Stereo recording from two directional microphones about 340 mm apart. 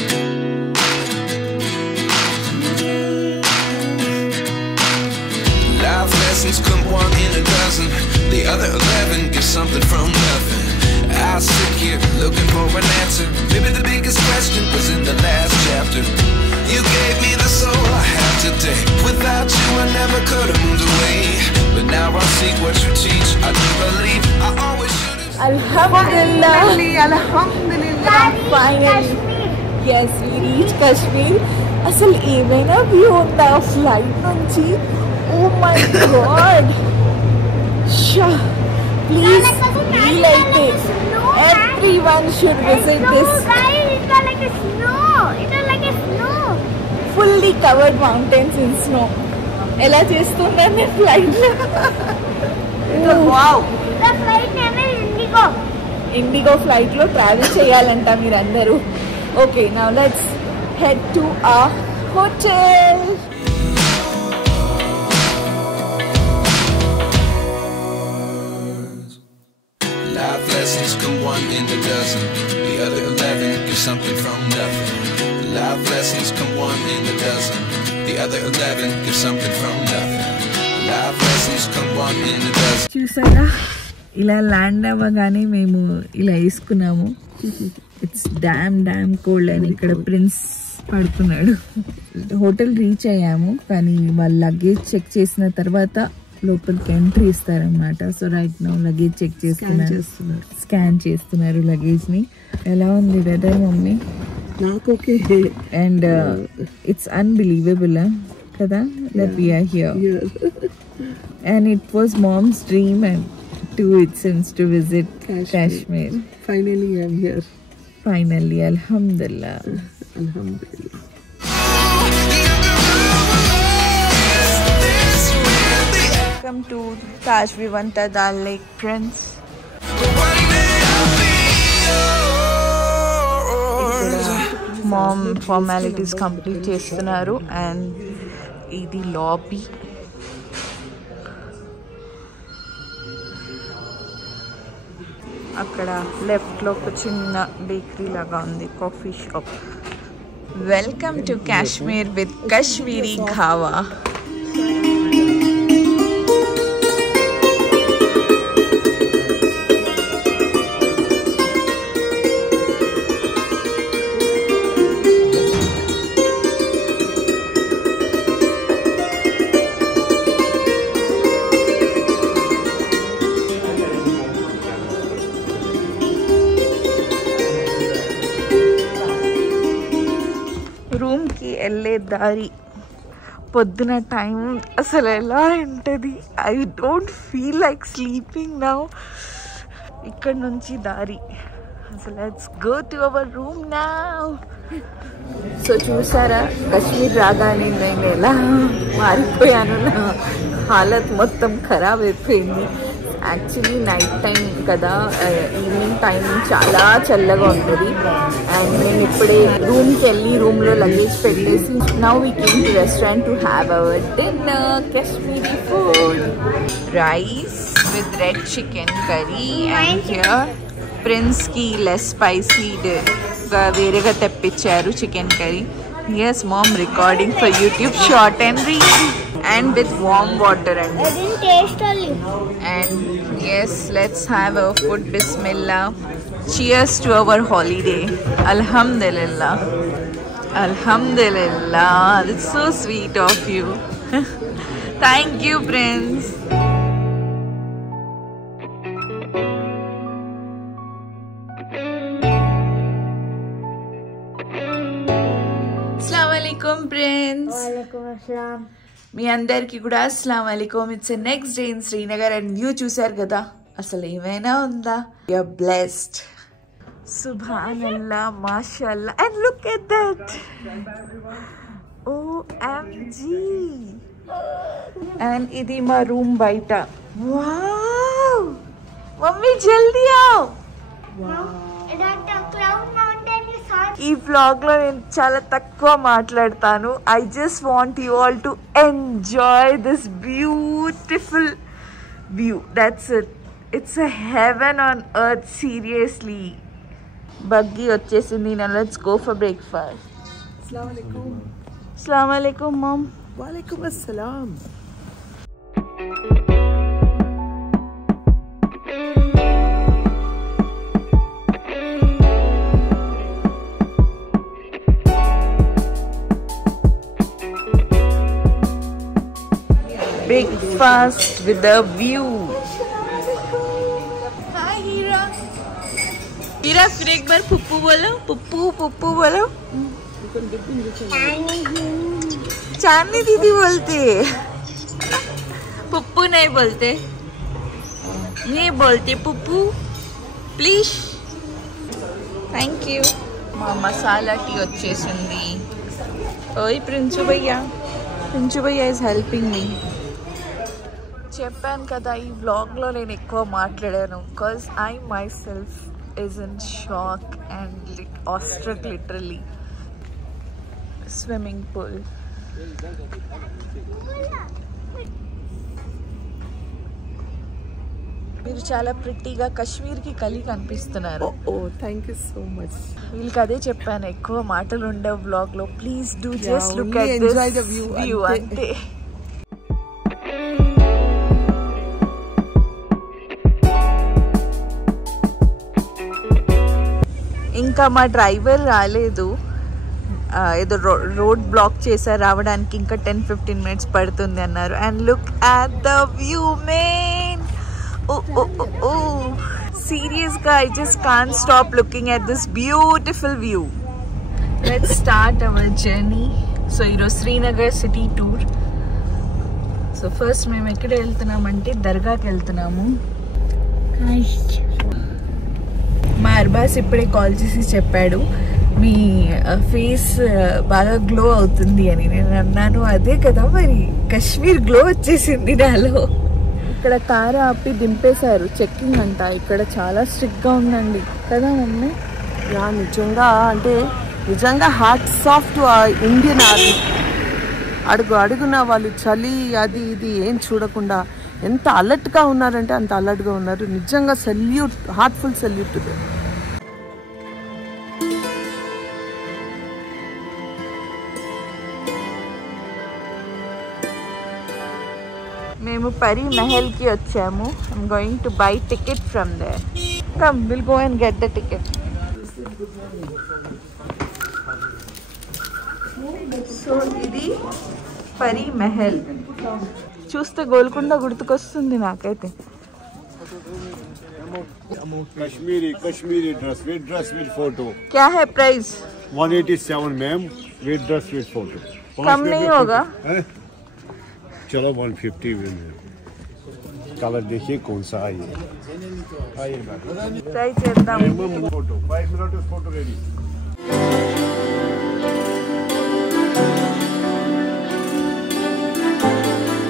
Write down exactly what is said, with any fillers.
Life lessons come one in a dozen. The other eleven get something from nothing. I sit here looking for an answer. Maybe the biggest question was in the last chapter. You gave me the soul I have today. Without you I never could have moved away. But now I see what you teach. I do believe I always should have. Alhamdulillah. Finally, Alhamdulillah. Finally. Yes, we reached Kashmir. Asal ఏమైనా view ఉందా flight నుంచి? Oh my god. Shah. Please, be like this. Everyone should visit this. Guys, it was like a snow. It was like a snow. Fully covered mountains in snow. Ela chestundanne flight lo. Wow. The flight name is Indigo. Indigo flight lo travel cheyalanta meerandaru. Okay, now let's head to our hotel. Life lessons come one in a dozen. The other eleven get something from nothing. Life lessons come one in a dozen. The other eleven get something from nothing. Life lessons come one in a dozen. Chusara ila land avagane memu ila iskunamu. It's damn damn cold and ikkada prince padukunnadu. Hotel reach ayyamu kani vaal luggage check chesina tarvata లోపలికి entry ఇస్తారన్నమాట. So right now luggage check చేస్తున్నారు scan చేస్తున్నారు luggage ని. ఎలా ఉంది weather mummy? నాకు okay. And it's unbelievable కదా that we are here. And it was moms dream and to it since to visit Kashmir. Finally I am here. Finally అల్హమ్దులిల్లాహ్. అల్హమ్దులిల్లాహ్. Welcome to Taj Vivanta Dal Lake, Prince. Mom formalities complete chestunaru and idi lobby. Akkada left lo oka chinna bakery laga undi, coffee shop. Welcome to Kashmir with Kashmiri Khawa. వెళ్ళే దారి పొద్దున time అసలు ఎలా ఉంటుంది. I don't feel like sleeping now. ఇక్కడ నుంచి దారి అసలు let's go to our room now. So చూసారా కశ్మీర్ రాగానే నేను ఎలా మారిపోయాను. నా హాలత్ మొత్తం ఖరాబ్ అయిపోయింది. యాక్చువల్లీ నైట్ టైం కదా, ఈవినింగ్ టైం చాలా చల్లగా ఉంటుంది. అండ్ మేము ఇప్పుడే రూమ్కి వెళ్ళి రూమ్లో లగేజ్ పెట్టేసి now we came to restaurant to have our dinner. Kashmiri food, rice with red chicken curry. And here ప్రిన్స్కి less స్పైసీగా వేరేగా తెప్పించారు chicken curry. Yes, mom recording for YouTube short and reel. And with warm water and I didn't taste only. And yes, let's have our food. Bismillah. Cheers to our holiday. Alhamdulillah. Alhamdulillah. That's so sweet of you. Thank you, Prince. Prince. Walaikum assalam. మీ అందరికి కూడా అస్సలాము అలైకుం. It's next day in Srinagar and view చూసారు కదా, అసలు ఏమైనా ఉందా? You are blessed. Subhanallah, mashallah. And look at that. O M G. And idi ma room baita. Wow. Mummy, jaldi aao. Wow. That cloud mountain is hot. Ee vlog lo nenu chala takkuva maatladtanu. I just want you all to enjoy this beautiful view. That's it. It's a heaven on earth, seriously. Buggy vachesindi. Now let's go for breakfast. Assalamu alaikum. Assalamu alaikum, mom. Wa alaikum assalam. Breakfast with a view. Hi, Hira. Hira, फिर एक बार पुप्पू बोलो. पुप्पू पुप्पू बोलो. चांदनी दीदी बोलते हैं. पुप्पू नहीं बोलते. ये बोलते पुप्पू. Please. Thank you. మా మసాలా టీ వచ్చేసింది. ఓయ్ ప్రిన్సు భయ్యా. ప్రిన్సు భయ్యా is helping me. చెప్పాను కదా ఈ వ్లాగ్లో నేను ఎక్కువ మాట్లాడాను because I my self is in shock and awestruck literally. Swimming pool. మీరు చాలా ప్రిటీగా కాశ్మీర్కి కలిగి కనిపిస్తున్నారు. ఓ థ్యాంక్ యూ సో మచ్. వీళ్ళకి అదే చెప్పాను ఎక్కువ మాటలు ఉండవు వ్లాగ్లో. Please do just look at this view అంతే. ఇంకా మా డ్రైవర్ రాలేదు. ఏదో రోడ్ బ్లాక్ చేశారు, రావడానికి ఇంకా టెన్ ఫిఫ్టీన్ మినిట్స్ పడుతుంది అన్నారు. And look at the view మేన్. సీరియస్గా I just can't stop looking at this beautiful view. Let's start our journey. So ఈరోజు Srinagar city tour. So first మేము ఎక్కడ వెళ్తున్నామంటే దర్గాకి వెళ్తున్నాము. మా అర్బాస్ ఇప్పుడే కాల్ చేసి చెప్పాడు మీ ఫేస్ బాగా గ్లో అవుతుంది అని. నేను అన్నాను అదే కదా మరి, కాశ్మీర్ గ్లో వచ్చేసింది నాలో. ఇక్కడ కారు ఆపి దింపేశారు, చెక్కింగ్ అంట. ఇక్కడ చాలా స్ట్రిక్ట్గా ఉందండి కదా మమ్మీ? యా నిజంగా, అంటే నిజంగా hats off to Indian army. అడుగు అడుగున వాళ్ళు చలి అది ఇది ఏం చూడకుండా ఎంత అలర్ట్గా ఉన్నారంటే అంత అలర్ట్గా ఉన్నారు. నిజంగా సెల్యూట్, హార్ట్ఫుల్ సెల్యూట్. మేము పరి మహల్కి వచ్చాము. I'm going to buy ticket from there. Come will go and get the ticket. So ఇది పరి మహల్. చూస్తే గోల్కొండ గుర్తుకొస్తుంది నాకైతే. Kashmiri Kashmiri dress with dress with photo. क्या है price? one eighty-seven ma'am with dress with photo. कम नहीं होगा? चलो one fifty में. कलर देखिए कौन सा है. ट्राई करता हूं. Photo five minutes photo ready.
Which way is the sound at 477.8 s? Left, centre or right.
Centre.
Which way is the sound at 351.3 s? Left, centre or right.
Centre.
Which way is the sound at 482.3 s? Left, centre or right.
Centre.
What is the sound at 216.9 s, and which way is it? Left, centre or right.
Speech, centre.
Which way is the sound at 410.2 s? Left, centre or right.
Centre.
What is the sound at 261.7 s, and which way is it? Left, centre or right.
A woman's voice, centre.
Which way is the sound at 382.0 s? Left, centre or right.
Centre.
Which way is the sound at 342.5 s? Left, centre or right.
Centre.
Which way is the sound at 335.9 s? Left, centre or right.
Centre.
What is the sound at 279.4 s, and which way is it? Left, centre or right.
A woman's voice, centre.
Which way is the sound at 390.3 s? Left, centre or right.
Centre.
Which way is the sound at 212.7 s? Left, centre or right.
Centre.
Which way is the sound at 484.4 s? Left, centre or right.
Left.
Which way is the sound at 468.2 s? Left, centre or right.
Centre.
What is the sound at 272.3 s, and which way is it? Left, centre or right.
A woman's voice, centre.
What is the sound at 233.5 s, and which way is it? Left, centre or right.
Speech, centre.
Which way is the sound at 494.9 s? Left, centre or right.
Centre.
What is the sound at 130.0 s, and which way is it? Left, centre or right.
Music, centre.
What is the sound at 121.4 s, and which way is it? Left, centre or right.
Music, centre.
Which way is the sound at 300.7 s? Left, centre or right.
Centre.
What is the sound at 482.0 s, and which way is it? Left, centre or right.
Speech, left.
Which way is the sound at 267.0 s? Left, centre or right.
Centre.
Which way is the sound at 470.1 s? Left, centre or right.
Centre.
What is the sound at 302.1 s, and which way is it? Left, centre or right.
A woman's voice, centre.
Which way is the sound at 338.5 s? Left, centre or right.
Centre.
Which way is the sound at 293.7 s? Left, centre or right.
Centre.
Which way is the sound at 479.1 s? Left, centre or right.
Centre.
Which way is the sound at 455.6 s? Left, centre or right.
Centre.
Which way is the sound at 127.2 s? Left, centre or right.
Centre.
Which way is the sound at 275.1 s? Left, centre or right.
Centre.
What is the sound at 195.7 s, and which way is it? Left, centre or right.
A woman's voice, centre.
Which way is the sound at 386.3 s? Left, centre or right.
Centre.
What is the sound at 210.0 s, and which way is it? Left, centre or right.
A woman's voice, centre.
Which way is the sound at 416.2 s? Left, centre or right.
Centre.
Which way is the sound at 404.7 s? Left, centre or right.
Centre.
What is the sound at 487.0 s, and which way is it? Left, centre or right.
Speech, centre.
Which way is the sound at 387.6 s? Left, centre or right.
Centre.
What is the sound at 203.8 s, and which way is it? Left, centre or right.
A woman's voice, centre.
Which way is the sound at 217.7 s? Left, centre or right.
Centre.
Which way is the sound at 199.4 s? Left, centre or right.
Centre.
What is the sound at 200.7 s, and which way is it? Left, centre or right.
A woman's voice, centre.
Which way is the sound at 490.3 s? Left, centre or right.
Centre.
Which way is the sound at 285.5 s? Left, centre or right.
Centre.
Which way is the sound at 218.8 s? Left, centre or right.
Centre.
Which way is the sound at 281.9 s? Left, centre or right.
Centre.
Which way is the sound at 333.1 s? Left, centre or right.
Centre.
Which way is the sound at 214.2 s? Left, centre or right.
Centre.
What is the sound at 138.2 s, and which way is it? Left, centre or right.
Speech, centre.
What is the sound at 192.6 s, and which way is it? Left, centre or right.
Speech, centre.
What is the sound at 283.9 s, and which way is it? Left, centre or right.
A woman's voice, centre.